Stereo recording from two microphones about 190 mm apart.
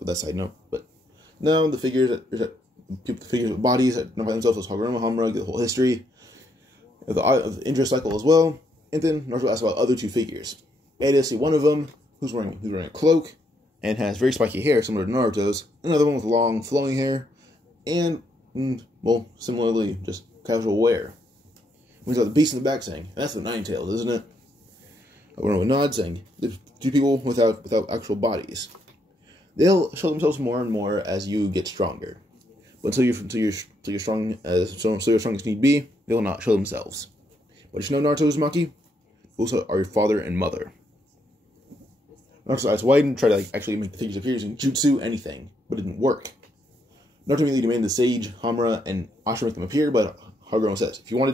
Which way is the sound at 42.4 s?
15° right (ahead or behind).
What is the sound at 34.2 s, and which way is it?
Speech, 20° right (ahead or behind).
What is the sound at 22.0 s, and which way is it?
Speech, 20° right (ahead or behind).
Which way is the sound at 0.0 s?
20° right (ahead or behind).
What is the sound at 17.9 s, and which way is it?
Speech, 20° right (ahead or behind).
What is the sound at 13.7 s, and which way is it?
Speech, centre (ahead or behind).